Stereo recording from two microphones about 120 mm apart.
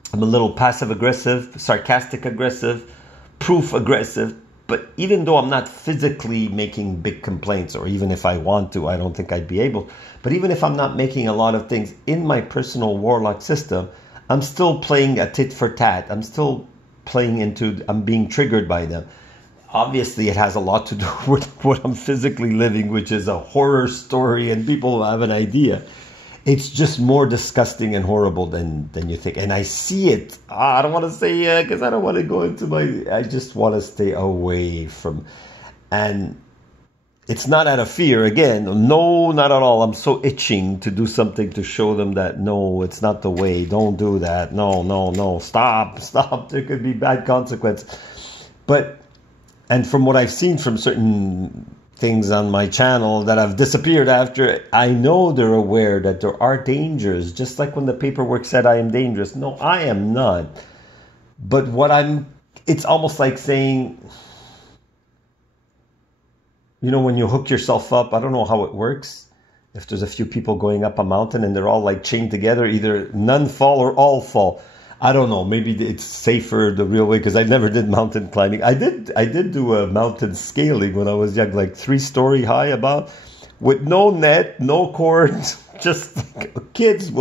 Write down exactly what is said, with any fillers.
I'm a little passive-aggressive, sarcastic-aggressive, proof-aggressive. But even though I'm not physically making big complaints, or even if I want to, I don't think I'd be able. But even if I'm not making a lot of things in my personal warlock system, I'm still playing a tit for tat. I'm still playing into, I'm being triggered by them. Obviously, it has a lot to do with what I'm physically living, which is a horror story, and people have an idea. It's just more disgusting and horrible than, than you think. And I see it. Ah, I don't want to say yeah, because I don't want to go into my... I just want to stay away from... And it's not out of fear. Again, no, not at all. I'm so itching to do something to show them that, no, it's not the way. Don't do that. No, no, no. Stop, stop. There could be bad consequence. But... And from what I've seen from certain things on my channel that have disappeared after, I know they're aware that there are dangers. Just like when the paperwork said I am dangerous. No, I am not. But what I'm, it's almost like saying, you know, when you hook yourself up, I don't know how it works. If there's a few people going up a mountain and they're all like chained together, either none fall or all fall. I don't know. Maybe it's safer the real way, because I never did mountain climbing. I did I did do a mountain scaling when I was young, like three story high about, with no net, no cord, just kids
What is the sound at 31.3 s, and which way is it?
Speech, 15° left (ahead or behind).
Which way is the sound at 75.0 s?
45° left (ahead or behind).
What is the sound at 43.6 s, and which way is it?
Speech, 30° left (ahead or behind).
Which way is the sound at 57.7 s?
20° left (ahead or behind).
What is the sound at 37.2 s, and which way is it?
Speech, 40° left (ahead or behind).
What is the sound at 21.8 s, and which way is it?
Speech, 10° left (ahead or behind).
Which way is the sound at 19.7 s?
20° left (ahead or behind).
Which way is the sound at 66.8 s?
30° left (ahead or behind).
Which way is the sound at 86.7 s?
45° left (ahead or behind).